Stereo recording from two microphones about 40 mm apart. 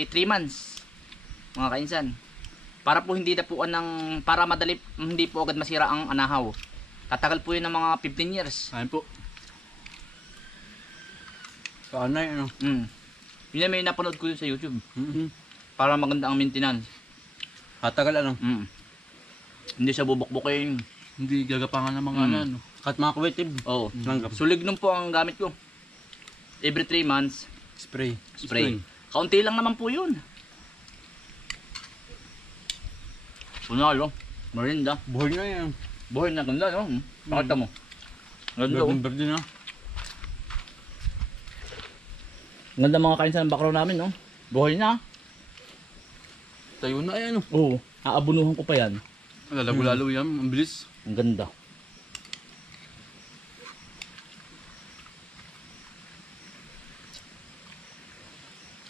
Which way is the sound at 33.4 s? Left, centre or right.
Left.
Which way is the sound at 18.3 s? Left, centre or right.
Left.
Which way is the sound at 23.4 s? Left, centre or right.
Left.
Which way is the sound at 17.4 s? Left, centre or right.
Left.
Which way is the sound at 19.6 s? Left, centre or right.
Left.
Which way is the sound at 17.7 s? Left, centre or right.
Centre.